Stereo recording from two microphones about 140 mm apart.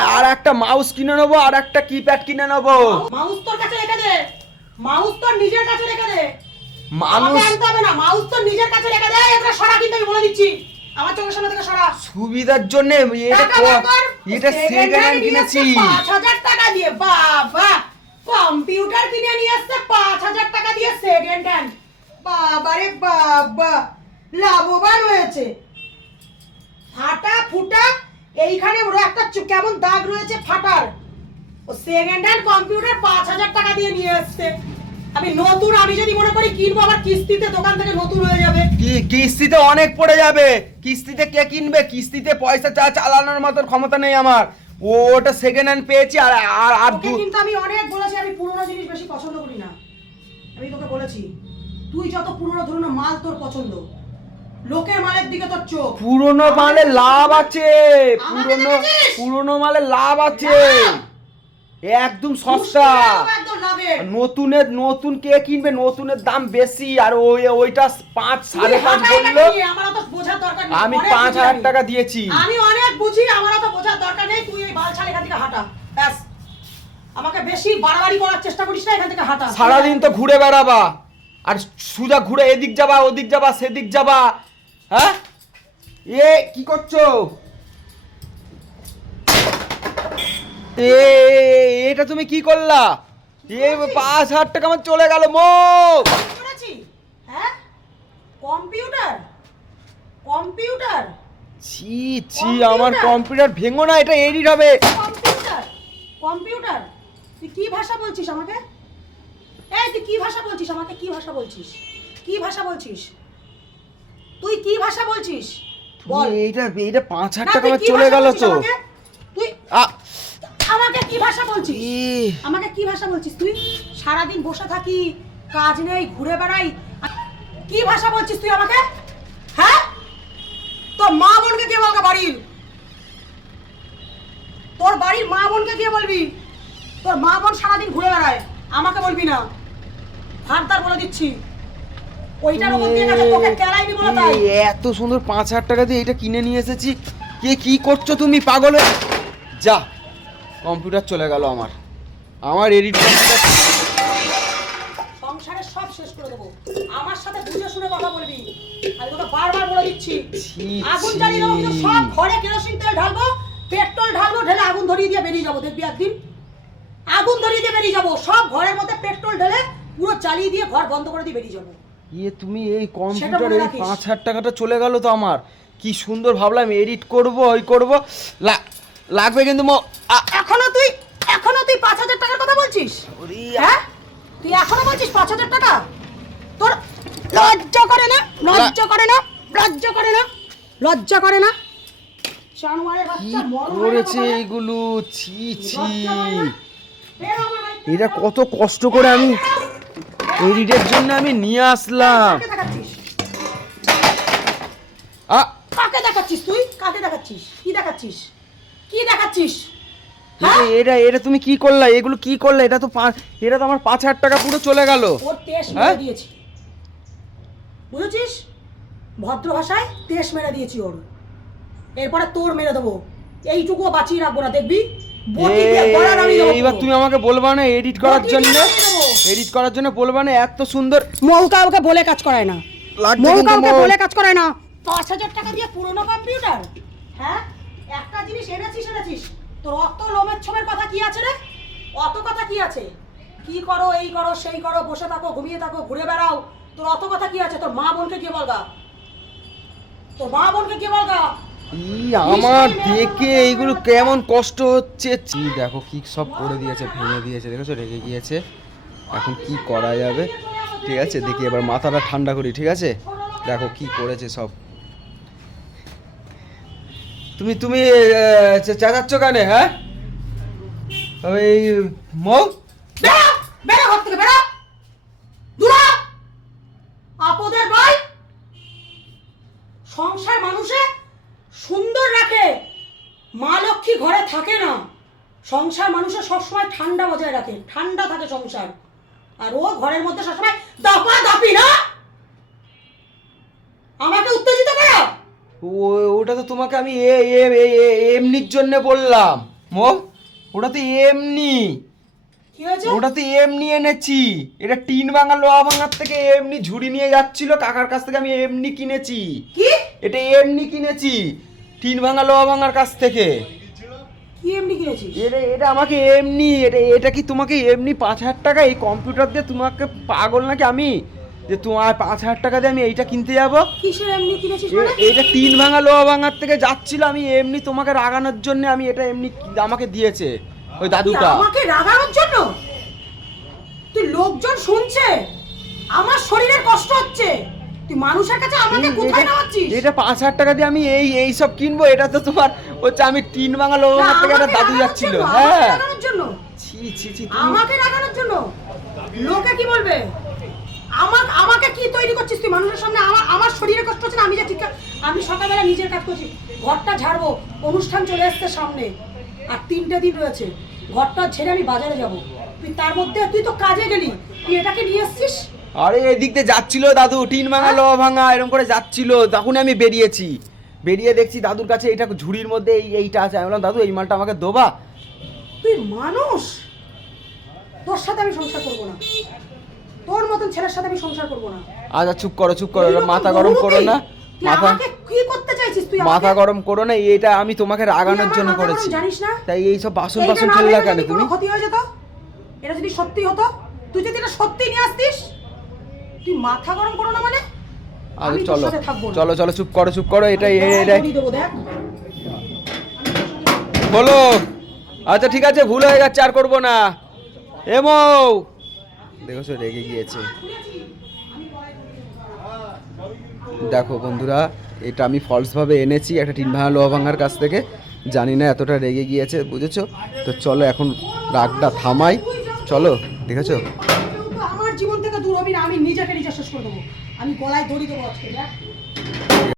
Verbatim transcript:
আর একটা মাউস কিনে নেবো আর একটা কিপ্যাড কিনে নেবো। মাউস তোর কাছে রেখে দে, মাউস তোর নিজের কাছে রেখে দে। মাউস আনতে হবে না, মাউস তোর নিজের কাছে রেখে দে। এটা সরা কিন্তু আমি বলে দিচ্ছি, আমার চোখের সামনে থেকে সরা। সুবিধার জন্য এটা এটা সেকেন্ড হ্যান্ড কিনেছি পাঁচ হাজার টাকা দিয়ে। বাবা কম্পিউটার কিনে নিয়ে আসছে পাঁচ হাজার টাকা দিয়ে সেকেন্ড হ্যান্ড। বাবারে বাবা লাভবান হয়েছে। ফাটা ফুটা এইখানে ওর একটা কেমন দাগ রয়েছে ফাটার। ও সেকেন্ড হ্যান্ড কম্পিউটার পাঁচ হাজার টাকা দিয়ে নিয়ে আসছে। আমি নতুন আমি যদি মনে করি কিনবো আবার কিস্তিতে দোকান থেকে নতুন হয়ে যাবে। কি কিস্তিতে অনেক পড়ে যাবে, কিস্তিতে কে কিনবে? কিস্তিতে পয়সা চা চালানোর মতো ক্ষমতা নেই আমার। ওটা সেকেন্ড হ্যান্ড পেয়েছি আর আর আর কিন্তু আমি অনেক বলেছি আমি পুরনো জিনিস বেশি পছন্দ করি না। আমি তোকে বলেছি তুই যত পুরনো ধরনো মাল তোর পছন্দ, লোকের মালের দিকে তোর চোখ। পুরনো মালে লাভ আছে, পুরনো পুরনো মালে লাভ আছে, একদম সস্তা। নতুনের নতুন কে কিনবে? নতুনের দাম বেশি আর ওই ওইটা পাঁচ সাড়ে পাঁচ বললো। আমি পাঁচ হাজার টাকা দিয়েছি। আমি অনেক বুঝি, আমার তো বোঝার দরকার নেই। তুই এই বালছাল এখান থেকে হাঁটা ব্যাস। আমাকে বেশি বাড়াবাড়ি করার চেষ্টা করিস না, এখান থেকে হাঁটা। সারাদিন তো ঘুরে বেড়াবা আর সুজা ঘুরে এদিক যাবা ওদিক যাবা সেদিক যাবা। হ্যাঁ এ কি করছো? এ এটা তুমি কি করলা? এ পাঁচ হাজার টাকা আমার চলে গেল। মো হ্যাঁ কম্পিউটার কম্পিউটার ছি ছি আমার কম্পিউটার ভেঙো না, এটা এডিট হবে। কম্পিউটার কম্পিউটার তুই কি ভাষা বলছিস আমাকে? এই তুই কি ভাষা বলছিস আমাকে? কি ভাষা বলছিস? কি ভাষা বলছিস তুই? কি ভাষা বলছিস বল। এইটা এইটা পাঁচ হাজার টাকা আমার চলে গেল তো। তুই আমাকে কি ভাষা বলছিস? আমাকে কি ভাষা বলছিস তুই? সারা দিন বসে থাকি, কাজ নেই, ঘুরে বেড়াই, কি ভাষা বলছিস তুই আমাকে? হ্যাঁ তো মা বোনকে গিয়ে বলকা বাড়ির, তোর বাড়ির মা বোনকে গিয়ে বলবি। তোর মা বোন সারাদিন ঘুরে বেড়ায়, আমাকে বলবি না, ফারদার বলে দিচ্ছি। ওইটার উপর দিয়ে গেছে তোকে কেলাইনি বলে তাই। এত সুন্দর পাঁচ হাজার টাকা দিয়ে এটা কিনে নিয়ে এসেছি। কে কি করছো তুমি? পাগল হয়ে যা। কম্পিউটার চলে গেল আমার, আমার এডিট কম্পিউটার। সংসারের সব শেষ করে দেব। আমার সাথে বুঝে শুনে কথা বলবি। আমি তোকে বারবার বলে দিচ্ছি, আগুন জ্বালিয়ে দেবো, কিন্তু সব ঘরে কেরোসিন তেল ঢালবো, পেট্রোল ঢালবো, ঢেলে আগুন ধরিয়ে দিয়ে বেরিয়ে যাবো। দেখবি একদিন আগুন ধরিয়ে দিয়ে বেরিয়ে যাবো। সব ঘরের মধ্যে পেট্রোল ঢেলে পুরো জ্বালিয়ে দিয়ে ঘর বন্ধ করে দিয়ে বেরিয়ে যাবো। ইয়ে তুমি এই কম্পিউটার এই পাঁচ হাজার টাকাটা চলে গেল তো আমার। কি সুন্দর ভাবলাম এডিট করবো, ওই করবো, লাগবে কিন্তু এখনো তুই এখনো তুই পাঁচ হাজার টাকার কথা বলছিস? হ্যাঁ তুই এখনো বলছিস পাঁচ হাজার টাকা? তোর লজ্জা করে না? লজ্জা করে না? লজ্জা করে না? লজ্জা করে না? জানোয়ারের বাচ্চা মরণ করেছে এইগুলো। ছি ছি এটা কত কষ্ট করে আমি এডিটের জন্য আমি নিয়ে আসলাম। আ কাকে দেখাচ্ছিস তুই? কাকে দেখাচ্ছিস? কি দেখাচ্ছিস? কি দেখাচ্ছিস? এটা এটা তুমি কি করলা? এগুলো কি করলা? এটা তো এটা তো আমার পাঁচ হাজার টাকা পুরো চলে গেল। ওর টেস্ট দিয়ে দিয়েছি। বুঝেছিস? ভদ্র ভাষায় তেজ মেরে দিয়েছি ওর, এরপরে তোর মেরে দেবো, এইটুকুও বাঁচিয়ে রাখবো না, দেখবি? এইবার তুমি আমাকে বলবা না এডিট করার জন্য, এডিট করার জন্য বলবা না এত সুন্দর মৌকা ওকে বলে কাজ করায় না, মৌকা ওকে বলে কাজ করায় না। পাঁচ হাজার টাকা দিয়ে পুরনো কম্পিউটার, হ্যাঁ একটা জিনিস এনেছিস এনেছিস, তোর অত লোমের ছোমের কথা কি আছে রে? অত কথা কি আছে? কি করো, এই করো, সেই করো, বসে থাকো, ঘুমিয়ে থাকো, ঘুরে বেড়াও, তোর অত কথা কি আছে? তোর মা বোনকে কি বলগা, তোর মা বোনকে কি বলগা? আমার দেখে এইগুলো কেমন কষ্ট হচ্ছে। দেখো কি সব করে দিয়েছে, ভেঙে দিয়েছে, দেখেছো রেগে গিয়েছে। এখন কি করা যাবে? ঠিক আছে দেখি এবার মাথাটা ঠান্ডা করি। ঠিক আছে দেখো কি করেছে সব। তুমি তুমি চেঁচাচ্ছ কেন? হ্যাঁ এই মৌ বেরো ঘর থেকে, বেরো দুলা, আপদের ভাই। সংসার মানুষে সুন্দর রাখে, মা লক্ষ্মী ঘরে থাকে না। সংসার মানুষের সবসময় ঠান্ডা বজায় রাখে, ঠান্ডা থাকে সংসার, আর ও ঘরের মধ্যে সবসময় দাপা দাপি না, আমাকে উত্তেজিত করো। ওটা তো তোমাকে আমি এমনির জন্য বললাম মো, ওটা তো এমনি। কি হয়েছে? ওটা তো এমনি এনেছি, এটা টিন ভাঙা লোহা ভাঙার থেকে এমনি ঝুড়ি নিয়ে যাচ্ছিল কাকার কাছ থেকে, আমি এমনি কিনেছি। কি? এটা এমনি কিনেছি টিন ভাঙা লোহা ভাঙার কাছ থেকে। কি এমনি কিনেছিস? এটা এটা আমাকে এমনি, এটা এটা কি তোমাকে এমনি পাঁচ হাজার টাকা এই কম্পিউটার দিয়ে? তোমাকে পাগল নাকি আমি যে তোমার পাঁচ হাজার টাকা দিয়ে আমি এইটা কিনতে যাবো? কিসের এমনি কিনেছিস? এটা টিন ভাঙা লোহা ভাঙার থেকে যাচ্ছিল, আমি এমনি তোমাকে রাগানোর জন্য আমি এটা এমনি আমাকে দিয়েছে ওই দাদুটা। আমাকে রাগানোর জন্য? তুই লোকজন শুনছে, আমার শরীরের কষ্ট হচ্ছে, তুই মানুষের কাছে আমাকে কোথায় নামাচ্ছিস? এটা পাঁচ হাজার টাকা দিয়ে আমি এই এই সব কিনবো? এটা তো তোমার হচ্ছে আমি টিন ভাঙা লোহা ভাঙার থেকে একটা দাদু যাচ্ছিল। হ্যাঁ রাগানোর জন্য? ছি ছি ছি, আমাকে রাগানোর জন্য? লোকে কি বলবে? আমাকে আমাকে কি তৈরি করছিস তুই মানুষের সামনে? আমার আমার শরীরে কষ্ট হচ্ছে না, আমি যা ঠিক, আমি সকালবেলা নিজের কাজ করছি, ঘরটা ঝাড়বো, অনুষ্ঠান চলে আসছে সামনে, আর তিনটে দিন রয়েছে, ঘরটা ছেড়ে আমি বাজারে যাব, তুই তার মধ্যে তুই তো কাজে গেলি, তুই এটাকে নিয়ে এসছিস? আরে এদিক দিয়ে যাচ্ছিল দাদু, টিন ভাঙা লোহা ভাঙা এরকম করে যাচ্ছিল, তখন আমি বেরিয়েছি, বেরিয়ে দেখছি দাদুর কাছে এইটা ঝুড়ির মধ্যে এই এইটা আছে। আমি বললাম দাদু এই মালটা আমাকে দেবা। তুই মানুষ, তোর সাথে আমি সংসার করবো না, তোর মতন ছেলের সাথে আমি সংসার করবো না। আচ্ছা চুপ করো চুপ করো, মাথা গরম করো না, মাথা কি করতে চাইছিস তুই? মাথা গরম করো না, এটা আমি তোমাকে রাগানোর জন্য করেছি, জানিস না? তাই এই সব বাসন বাসন ফেললা কেন তুমি? ক্ষতি হয়ে যেত এটা যদি সত্যি হতো, তুই যদি এটা সত্যি নিয়ে আসতিস। তুই মাথা গরম করো না মানে? আরে চলো চলো চলো চুপ করো চুপ করো, এটা এটা বলো। আচ্ছা ঠিক আছে ভুল হয়ে গেছে, আর করবো না। এমো দেখো রেগে গিয়েছে। দেখো বন্ধুরা, এটা আমি ফলসভাবে এনেছি একটা টিন ভাঙা লোহা ভাঙার কাছ থেকে, জানি না এতটা রেগে গিয়েছে, বুঝেছো তো? চলো এখন রাগটা থামাই, চলো। দেখেছো আমার জীবন থেকে দূর হবি না, আমি নিজেকে নিজে শেষ করে দেবো, আমি গলায় দড়ি দেবো আজকে।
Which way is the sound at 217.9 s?
15° left (ahead or behind).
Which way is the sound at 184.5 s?
25° left (ahead or behind).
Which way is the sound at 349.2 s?
30° left (ahead or behind).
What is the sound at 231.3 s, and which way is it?
A woman's voice, 25° left (ahead or behind).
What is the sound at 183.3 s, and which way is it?
A man's voice, centre (ahead or behind).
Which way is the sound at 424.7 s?
45° left (ahead or behind).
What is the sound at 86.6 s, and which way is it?
Speech, 25° right (ahead or behind).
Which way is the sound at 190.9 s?
35° left (ahead or behind).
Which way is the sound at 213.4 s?
15° left (ahead or behind).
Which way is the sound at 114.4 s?
10° left (ahead or behind).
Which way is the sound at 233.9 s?
20° left (ahead or behind).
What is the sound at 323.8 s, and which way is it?
A woman's voice, 20° left (ahead or behind).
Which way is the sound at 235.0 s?
35° left (ahead or behind).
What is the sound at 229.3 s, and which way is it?
Speech, 20° right (ahead or behind).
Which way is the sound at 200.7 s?
5° left (ahead or behind).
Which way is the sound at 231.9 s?
45° left (ahead or behind).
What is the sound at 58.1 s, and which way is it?
Speech, 25° left (ahead or behind).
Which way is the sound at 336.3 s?
25° left (ahead or behind).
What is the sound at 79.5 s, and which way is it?
A man's voice, centre (ahead or behind).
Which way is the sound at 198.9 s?
5° left (ahead or behind).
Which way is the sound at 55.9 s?
15° left (ahead or behind).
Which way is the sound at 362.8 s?
30° left (ahead or behind).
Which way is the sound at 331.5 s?
20° left (ahead or behind).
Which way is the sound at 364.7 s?
30° left (ahead or behind).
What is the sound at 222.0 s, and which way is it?
A woman's voice, 25° left (ahead or behind).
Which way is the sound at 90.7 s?
Centre (ahead or behind).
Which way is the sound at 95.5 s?
Centre (ahead or behind).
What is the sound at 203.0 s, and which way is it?
Cutlery, 55° right (ahead or behind).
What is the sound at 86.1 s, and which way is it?
A man's voice, 5° right (ahead or behind).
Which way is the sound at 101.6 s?
5° left (ahead or behind).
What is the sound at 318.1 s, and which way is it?
A woman's voice, 10° right (ahead or behind).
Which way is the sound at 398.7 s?
5° left (ahead or behind).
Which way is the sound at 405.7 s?
5° left (ahead or behind).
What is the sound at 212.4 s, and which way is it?
Speech, 20° right (ahead or behind).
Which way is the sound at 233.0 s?
15° right (ahead or behind).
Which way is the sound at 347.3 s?
20° left (ahead or behind).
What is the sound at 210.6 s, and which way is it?
Speech, 5° right (ahead or behind).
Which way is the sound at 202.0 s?
20° right (ahead or behind).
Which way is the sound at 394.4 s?
15° left (ahead or behind).